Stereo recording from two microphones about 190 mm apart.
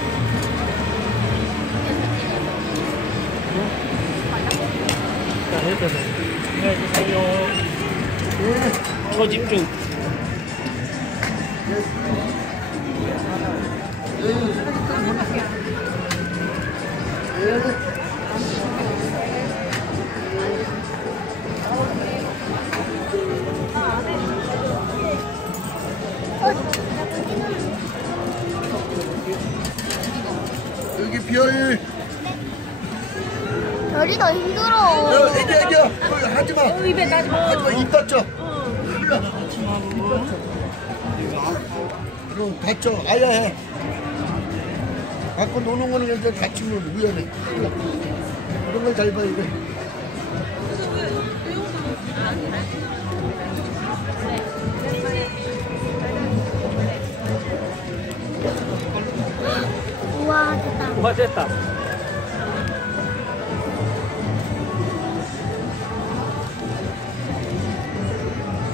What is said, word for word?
네, 주세요. 네. 초집중. 여기 별. 별이 더 힘들어. 애기 애기야, 하지마. 어, 입에 하지마. 하지마, 입 닫죠. 어. 입 닫죠. 그럼 닫죠. 아야 해. 갖고 노는 거는 이제 다치면 위험해. 그런 걸 잘 봐야 돼. 우와, 됐다. 우와, 됐다.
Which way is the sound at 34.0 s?
20° left (ahead or behind).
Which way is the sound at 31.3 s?
60° left (ahead or behind).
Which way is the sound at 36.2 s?
55° left (ahead or behind).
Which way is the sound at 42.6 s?
50° left (ahead or behind).